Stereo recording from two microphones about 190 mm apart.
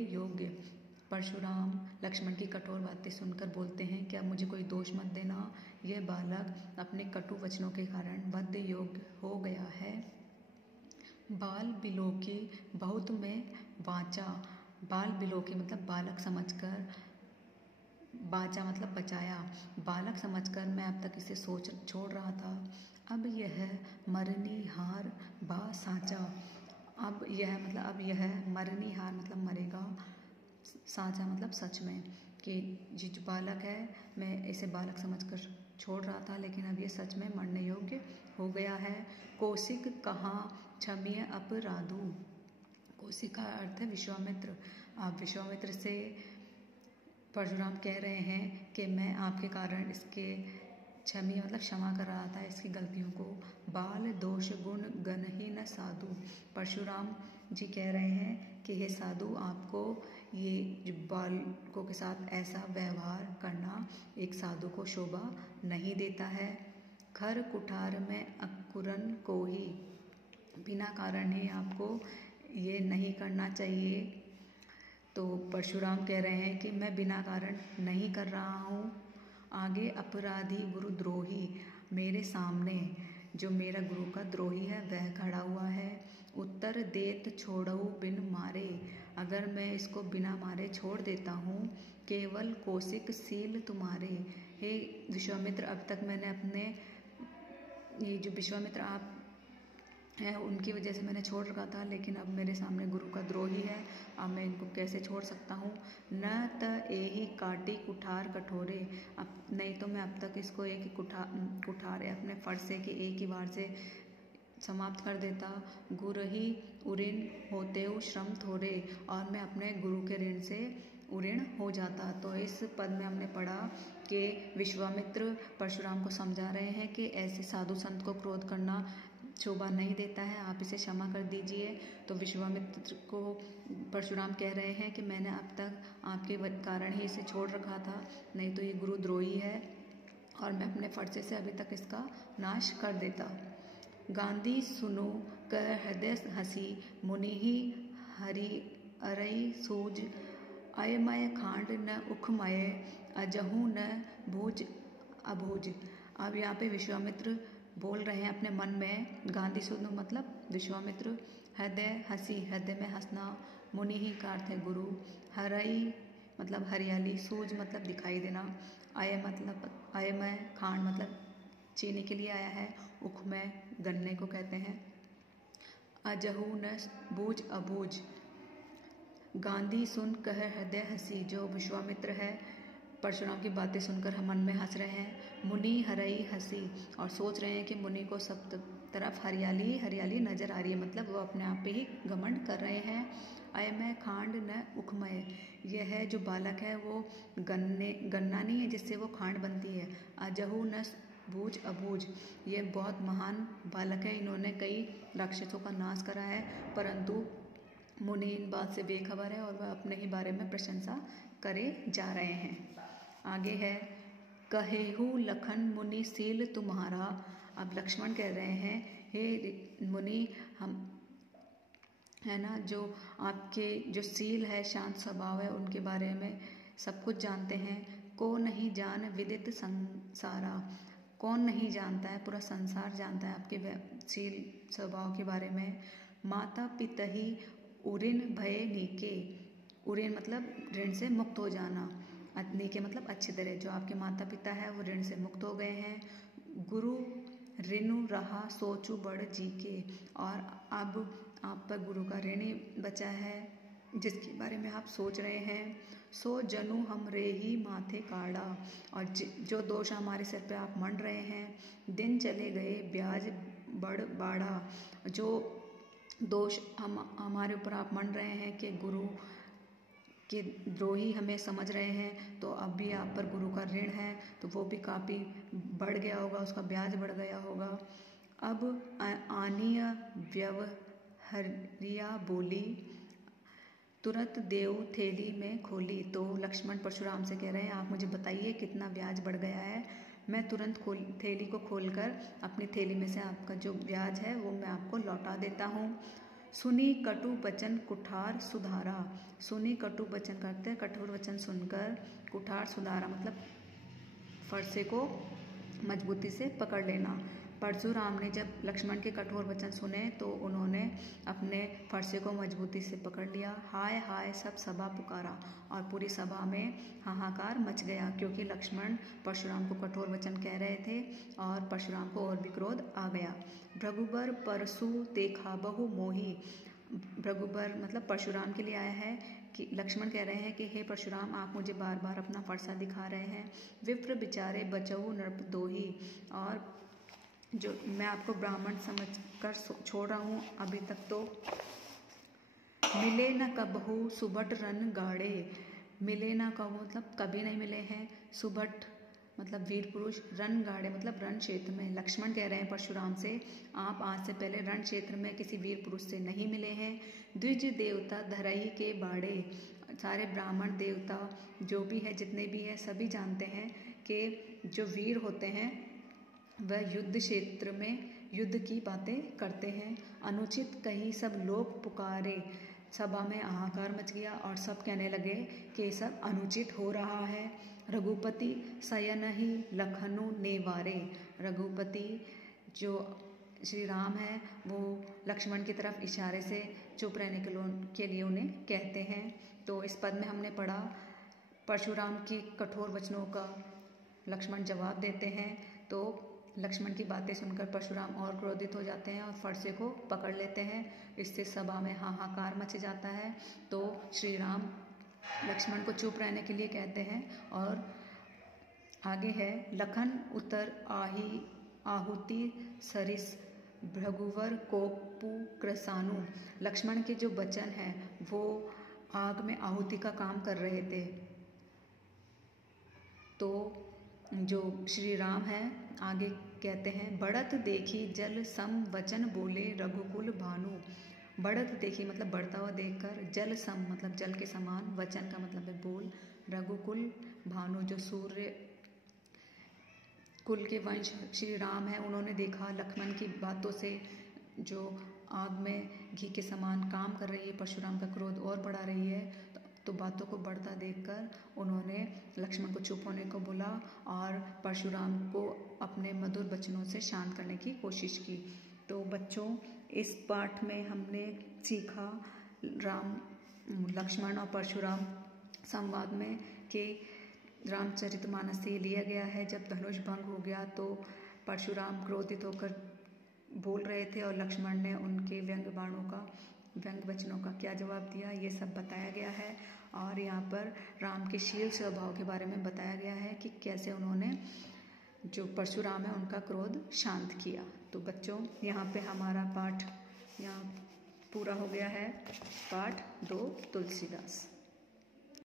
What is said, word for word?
योग्य। परशुराम लक्ष्मण की कठोर बातें सुनकर बोलते हैं, क्या मुझे कोई दोष मत देना, यह बालक अपने कटु वचनों के कारण वध योग्य हो गया है। बाल बिलोकी बहुत में वाचा, बाल बिलोकी मतलब बालक समझकर, बाचा मतलब बचाया, बालक समझकर मैं अब तक इसे सोच छोड़ रहा था, अब यह मरनी हार बा साचा, अब यह मतलब अब यह मरनी हार मतलब मरेगा, साचा मतलब सच में, कि ये जो बालक है मैं इसे बालक समझकर छोड़ रहा था, लेकिन अब ये सच में मरने योग्य हो गया है। कौशिक कहाँ क्षम्य अपराधु, कौशिक का अर्थ है विश्वामित्र। आप विश्वामित्र से परशुराम कह रहे हैं कि मैं आपके कारण इसके क्षम्य मतलब क्षमा कर रहा था इसकी गलतियों को। बाल दोष गुण गण ही न साधु, परशुराम जी कह रहे हैं कि हे साधु, आपको ये जो बालकों के साथ ऐसा व्यवहार करना एक साधु को शोभा नहीं देता है। खर कुठार में अंकुरन को ही, बिना कारण ही आपको ये नहीं करना चाहिए। तो परशुराम कह रहे हैं कि मैं बिना कारण नहीं कर रहा हूँ। आगे अपराधी गुरुद्रोही, मेरे सामने जो मेरा गुरु का द्रोही है वह खड़ा हुआ है। उत्तर देत छोड़ऊ बिन मारे, अगर मैं इसको बिना मारे छोड़ देता हूँ। केवल कौशिक सील तुम्हारे, हे विश्वामित्र, अब तक मैंने अपने ये जो विश्वामित्र आप हैं उनकी वजह से मैंने छोड़ रखा था, लेकिन अब मेरे सामने गुरु का द्रोही है, अब मैं इनको कैसे छोड़ सकता हूँ। न त एही काटी कुठार कठोरे, अब नहीं तो मैं अब तक इसको एक कुठार कुठार अपने फरसे के एक ही बार से समाप्त कर देता। गुरु ही उऋण होते हो श्रम थोड़े, और मैं अपने गुरु के ऋण से उऋण हो जाता। तो इस पद में हमने पढ़ा कि विश्वामित्र परशुराम को समझा रहे हैं कि ऐसे साधु संत को क्रोध करना शोभा नहीं देता है, आप इसे क्षमा कर दीजिए। तो विश्वामित्र को परशुराम कह रहे हैं कि मैंने अब तक आपके कारण ही इसे छोड़ रखा था, नहीं तो ये गुरुद्रोही है और मैं अपने फरसे से अभी तक इसका नाश कर देता। गांधी सुनो कर हृदय हसी, मुनि ही हरि अरई सूझ, अयमय खांड न उखमय, अजहू न भूज अभूज। अब यहाँ पे विश्वामित्र बोल रहे हैं अपने मन में, गांधी सुनो मतलब विश्वामित्र, हृदय हसी हृदय में हंसना, मुनि ही का अर्थ है गुरु, हरई मतलब हरियाली, सूझ मतलब दिखाई देना, अय मतलब अयमय, खांड मतलब चीनी के लिए आया है, उखमय गन्ने को कहते हैं, अजहू न बूझ अबूझ। गांधी सुन कह हृदय हसी, जो विश्वामित्र है परशुराम की बातें सुनकर हम मन में हंस रहे हैं। मुनि हरई हसी, और सोच रहे हैं कि मुनि को सब तरफ हरियाली हरियाली नजर आ रही है, मतलब वो अपने आप पे ही घमंड कर रहे हैं। अयमय खांड न उखमय, यह है जो बालक है वो गन्ने गन्ना नहीं है जिससे वो खांड बनती है। अजहू न बूझ अबूझ, ये बहुत महान बालक है, इन्होंने कई राक्षसों का नाश करा है, परंतु मुनि इन बात से बेखबर है और वह अपने ही बारे में प्रशंसा करे जा रहे हैं। आगे है कहेहु लखन मुनि सील तुम्हारा, अब लक्ष्मण कह रहे हैं हे मुनि, हम है ना जो आपके जो सील है शांत स्वभाव है उनके बारे में सब कुछ जानते हैं। को नहीं जान विदित संसारा, कौन नहीं जानता है, पूरा संसार जानता है आपके सील स्वभाव के बारे में। माता पिता ही उऋण भय नीके, उऋण मतलब ऋण से मुक्त हो जाना, नीके मतलब अच्छी तरह, जो आपके माता पिता है वो ऋण से मुक्त हो गए हैं। गुरु ऋणु रहा सोचू बड़ जी के, और अब आप पर गुरु का ऋण ही बचा है जिसके बारे में आप सोच रहे हैं। सो जनु हमरे ही माथे काढ़ा, और जो दोष हमारे सिर पे आप मंड रहे हैं। दिन चले गए ब्याज बढ़ बाढ़ा, जो दोष हम हमारे ऊपर आप मंड रहे हैं कि गुरु के द्रोही हमें समझ रहे हैं, तो अब भी आप पर गुरु का ऋण है, तो वो भी काफ़ी बढ़ गया होगा, उसका ब्याज बढ़ गया होगा। अब आनीय व्यवहरिया बोली, तुरंत देव थैली में खोली। तो लक्ष्मण परशुराम से कह रहे हैं आप मुझे बताइए कितना ब्याज बढ़ गया है, मैं तुरंत खोल थैली को खोलकर अपनी थैली में से आपका जो ब्याज है वो मैं आपको लौटा देता हूँ। सुनी कटु वचन कुठार सुधारा, सुनी कटु वचन करते कठोर वचन सुनकर कुठार सुधारा मतलब फरसे को मजबूती से पकड़ लेना। परशुराम ने जब लक्ष्मण के कठोर वचन सुने तो उन्होंने अपने फरसे को मजबूती से पकड़ लिया। हाय हाय सब सभा पुकारा, और पूरी सभा में हाहाकार मच गया, क्योंकि लक्ष्मण परशुराम को कठोर वचन कह रहे थे और परशुराम को और भी क्रोध आ गया। भृगुबर परशु देखा बहु मोही, भृगुबर मतलब परशुराम के लिए आया है कि लक्ष्मण कह रहे हैं कि हे परशुराम आप मुझे बार बार अपना फरसा दिखा रहे हैं। विप्र बिचारे बचऊ नृपदोही, और जो मैं आपको ब्राह्मण समझकर छोड़ रहा हूँ, अभी तक तो मिले न कबहू सुबट रन गाड़े, मिले ना कबहू मतलब कभी नहीं मिले हैं, सुबट मतलब वीर पुरुष, रण गाड़े मतलब रण क्षेत्र में। लक्ष्मण कह रहे हैं परशुराम से आप आज से पहले रण क्षेत्र में किसी वीर पुरुष से नहीं मिले हैं। द्विज देवता धरई के बाड़े, सारे ब्राह्मण देवता जो भी है जितने भी हैं सभी जानते हैं कि जो वीर होते हैं वह युद्ध क्षेत्र में युद्ध की बातें करते हैं। अनुचित कहीं सब लोग पुकारे, सभा में हाहाकार मच गया और सब कहने लगे कि सब अनुचित हो रहा है। रघुपति शयन ही लखनु नेवारे, रघुपति जो श्री राम है वो लक्ष्मण की तरफ इशारे से चुप रहने के लिए उन्हें कहते हैं। तो इस पद में हमने पढ़ा परशुराम की कठोर वचनों का लक्ष्मण जवाब देते हैं, तो लक्ष्मण की बातें सुनकर परशुराम और क्रोधित हो जाते हैं और फरसे को पकड़ लेते हैं। इससे सभा में हाहाकार मच जाता है। तो श्री राम लक्ष्मण को चुप रहने के लिए कहते हैं और आगे है लखन उतर आही आहुति सरिस भृगुवर कोपु कृसानु, लक्ष्मण के जो वचन है वो आग में आहुति का काम कर रहे थे। तो जो श्री राम है आगे कहते हैं बढ़त देखी जल सम वचन बोले रघुकुल भानु, बढ़त देखी मतलब बढ़ता हुआ देखकर, जल सम मतलब जल के समान, वचन का मतलब है बोल, रघुकुल भानु जो सूर्य कुल के वंश श्री राम है उन्होंने देखा लक्ष्मण की बातों से जो आग में घी के समान काम कर रही है, परशुराम का क्रोध और बढ़ा रही है। तो, तो बातों को बढ़ता देखकर उन्होंने लक्ष्मण को चुप होने को बोला और परशुराम को अपने मधुर वचनों से शांत करने की कोशिश की। तो बच्चों इस पाठ में हमने सीखा राम लक्ष्मण और परशुराम संवाद में कि रामचरितमानस से लिया गया है। जब धनुष भंग हो गया तो परशुराम क्रोधित होकर बोल रहे थे और लक्ष्मण ने उनके व्यंग बाणों का व्यंग वचनों का क्या जवाब दिया, ये सब बताया गया है। और यहाँ पर राम के शील स्वभाव के बारे में बताया गया है कि कैसे उन्होंने जो परशुराम है उनका क्रोध शांत किया। तो बच्चों यहाँ पे हमारा पाठ यहाँ पूरा हो गया है, पाठ दो तुलसीदास।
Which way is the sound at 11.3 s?
20° right (ahead or behind).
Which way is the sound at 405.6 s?
20° right (ahead or behind).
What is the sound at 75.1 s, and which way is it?
A woman's voice, 15° right (ahead or behind).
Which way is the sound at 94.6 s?
15° right (ahead or behind).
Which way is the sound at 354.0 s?
20° right (ahead or behind).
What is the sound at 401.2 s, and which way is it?
A woman's voice, 15° right (ahead or behind).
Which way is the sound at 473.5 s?
15° right (ahead or behind).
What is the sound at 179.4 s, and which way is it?
Speech, 20° right (ahead or behind).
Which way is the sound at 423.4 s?
20° right (ahead or behind).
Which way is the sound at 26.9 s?
20° right (ahead or behind).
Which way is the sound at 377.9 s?
20° right (ahead or behind).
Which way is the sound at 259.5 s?
20° right (ahead or behind).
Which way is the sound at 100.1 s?
20° right (ahead or behind).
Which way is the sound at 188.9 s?
20° right (ahead or behind).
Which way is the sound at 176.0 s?
20° right (ahead or behind).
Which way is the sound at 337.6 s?
10° right (ahead or behind).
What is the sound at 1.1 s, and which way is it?
A woman's voice, 20° right (ahead or behind).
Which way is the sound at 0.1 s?
20° right (ahead or behind).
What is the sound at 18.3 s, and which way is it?
A woman's voice, 20° right (ahead or behind).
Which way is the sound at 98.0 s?
20° right (ahead or behind).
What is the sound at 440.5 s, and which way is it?
Speech, 20° right (ahead or behind).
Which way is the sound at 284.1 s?
20° right (ahead or behind).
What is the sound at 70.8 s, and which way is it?
A woman's voice, 15° right (ahead or behind).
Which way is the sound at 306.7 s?
15° right (ahead or behind).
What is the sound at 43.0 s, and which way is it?
A woman's voice, 20° right (ahead or behind).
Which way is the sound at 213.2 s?
15° right (ahead or behind).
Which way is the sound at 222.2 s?
20° right (ahead or behind).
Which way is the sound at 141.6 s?
20° right (ahead or behind).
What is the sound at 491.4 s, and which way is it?
Speech, 10° right (ahead or behind).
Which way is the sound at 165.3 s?
20° right (ahead or behind).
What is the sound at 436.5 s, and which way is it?
Speech, 20° right (ahead or behind).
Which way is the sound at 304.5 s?
15° right (ahead or behind).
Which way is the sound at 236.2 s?
15° right (ahead or behind).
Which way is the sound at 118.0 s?
20° right (ahead or behind).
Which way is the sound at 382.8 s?
20° right (ahead or behind).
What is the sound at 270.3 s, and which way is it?
A woman's voice, 20° right (ahead or behind).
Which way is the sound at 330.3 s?
15° right (ahead or behind).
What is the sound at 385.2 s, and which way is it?
A woman's voice, 15° right (ahead or behind).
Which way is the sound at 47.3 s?
20° right (ahead or behind).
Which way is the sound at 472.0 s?
15° right (ahead or behind).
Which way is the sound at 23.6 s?
20° right (ahead or behind).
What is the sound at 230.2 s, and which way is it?
A woman's voice, 15° right (ahead or behind).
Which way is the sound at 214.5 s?
20° right (ahead or behind).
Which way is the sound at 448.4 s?
20° right (ahead or behind).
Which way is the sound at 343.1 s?
15° right (ahead or behind).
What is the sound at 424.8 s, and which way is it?
A woman's voice, 20° right (ahead or behind).